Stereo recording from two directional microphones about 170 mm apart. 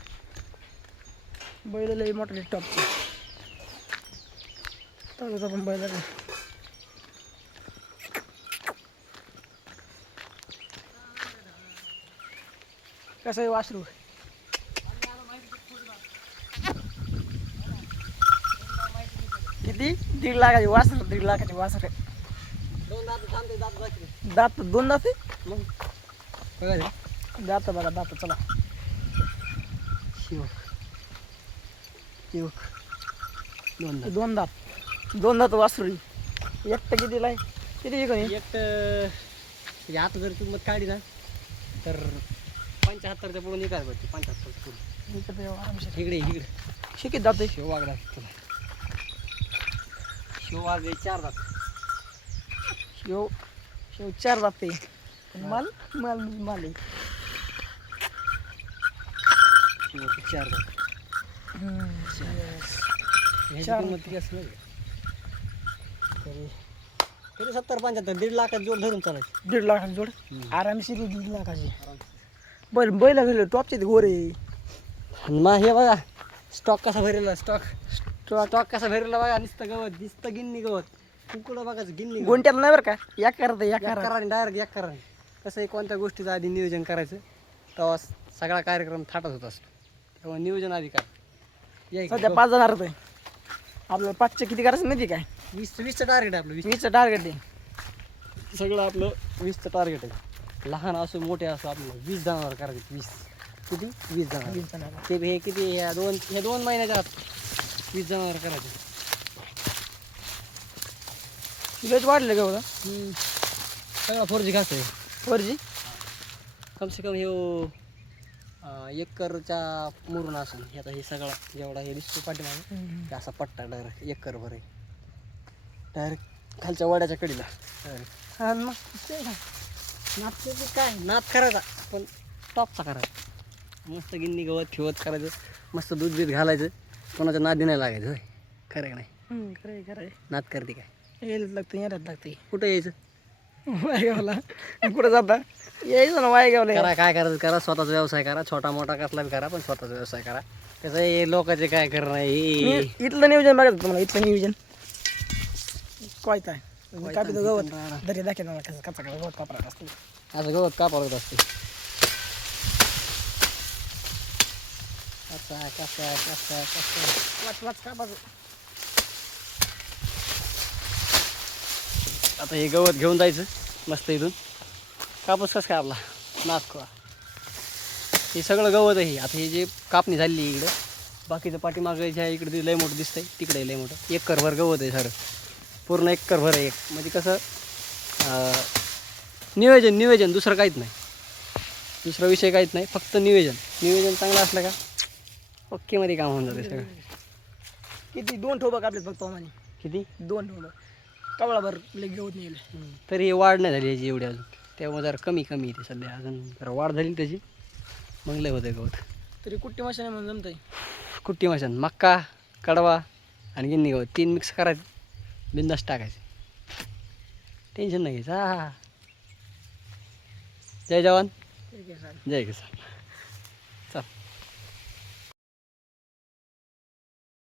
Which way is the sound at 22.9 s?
30° left (ahead or behind).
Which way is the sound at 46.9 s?
Centre (ahead or behind).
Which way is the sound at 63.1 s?
30° right (ahead or behind).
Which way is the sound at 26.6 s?
80° right.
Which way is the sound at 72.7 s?
10° right (ahead or behind).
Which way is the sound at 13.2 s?
10° left (ahead or behind).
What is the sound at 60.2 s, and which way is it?
Speech, 50° right (ahead or behind).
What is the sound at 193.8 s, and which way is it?
Speech, 15° right (ahead or behind).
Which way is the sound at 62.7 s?
10° right (ahead or behind).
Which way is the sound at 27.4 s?
5° right (ahead or behind).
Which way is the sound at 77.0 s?
70° right (ahead or behind).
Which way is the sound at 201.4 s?
25° right (ahead or behind).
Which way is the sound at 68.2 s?
40° right (ahead or behind).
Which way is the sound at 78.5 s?
10° left (ahead or behind).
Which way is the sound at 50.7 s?
20° right (ahead or behind).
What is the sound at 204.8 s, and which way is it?
Speech, centre (ahead or behind).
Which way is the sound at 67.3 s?
40° right (ahead or behind).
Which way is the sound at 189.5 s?
5° right (ahead or behind).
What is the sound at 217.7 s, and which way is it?
Speech, centre (ahead or behind).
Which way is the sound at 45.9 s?
75° right (ahead or behind).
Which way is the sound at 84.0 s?
15° right (ahead or behind).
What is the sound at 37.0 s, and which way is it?
Speech, 10° right (ahead or behind).